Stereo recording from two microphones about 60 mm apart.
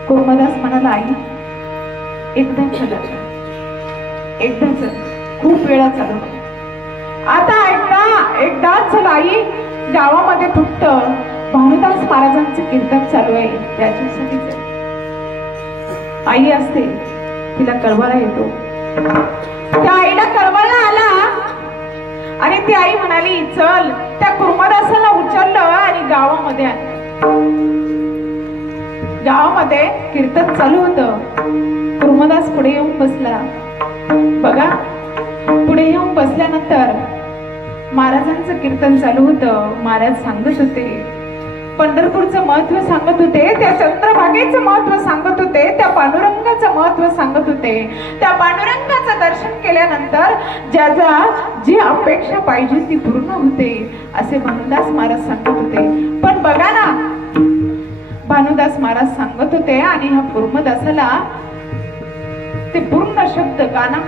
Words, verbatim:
कोमलदास म्हणाला, आई एकदा चला, एकदा चल, खूप वेळा चालू, आता एकदा एकदाच चल आई. गावामध्ये फक्त भानुदास महाराजांचं कीर्तन चालू आहे, त्याच्यासाठी चल. आई असते, तिला कळवळा येतो. त्या आईला कळवळा आला आणि ती आई म्हणाली, चल. त्या कुर्मदासाला उचललं आणि गावामध्ये आणलं. गावामध्ये कीर्तन चालू होतं. कुर्मदास पुढे येऊन बसला. बघा, पुढे येऊन बसल्यानंतर महाराजांचं कीर्तन चालू होतं. महाराज सांगत होते, पंढरपूरचं महत्व सांगत होते, त्या चंद्रभागेचं महत्व सांगत होते, त्या पांडुरंगाचं महत्व सांगत होते. त्या पांडुरंगाचं दर्शन केल्यानंतर ज्याचा जी अपेक्षा पाहिजे ती पूर्ण होते असे भानुदास महाराज सांगत होते. पण बघा ना, भानुदास महाराज सांगत होते आणि ह्या कुर्मदासाला ते पूर्ण शब्द काना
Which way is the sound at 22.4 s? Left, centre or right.
Left.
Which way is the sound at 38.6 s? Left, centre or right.
Left.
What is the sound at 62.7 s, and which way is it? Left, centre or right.
Speech, left.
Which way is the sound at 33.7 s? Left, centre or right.
Left.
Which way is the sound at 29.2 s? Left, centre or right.
Left.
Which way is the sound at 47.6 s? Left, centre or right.
Left.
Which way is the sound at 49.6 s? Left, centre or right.
Left.